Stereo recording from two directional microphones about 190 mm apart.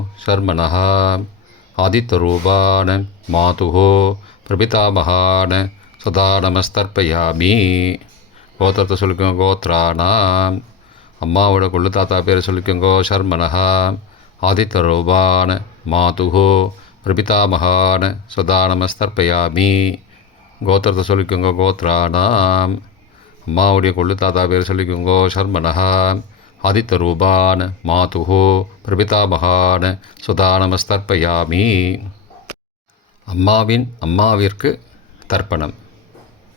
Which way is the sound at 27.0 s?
35° left (ahead or behind).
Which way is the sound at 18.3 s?
30° left (ahead or behind).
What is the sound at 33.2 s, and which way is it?
Speech, 40° left (ahead or behind).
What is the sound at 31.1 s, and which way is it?
Speech, 35° left (ahead or behind).